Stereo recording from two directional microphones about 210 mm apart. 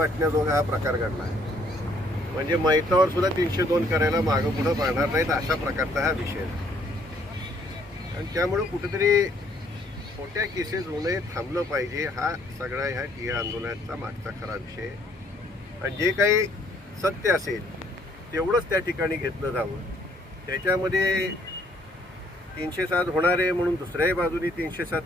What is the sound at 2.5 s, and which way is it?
Speech, 20° right (ahead or behind).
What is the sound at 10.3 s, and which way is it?
Speech, 15° right (ahead or behind).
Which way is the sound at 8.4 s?
15° right (ahead or behind).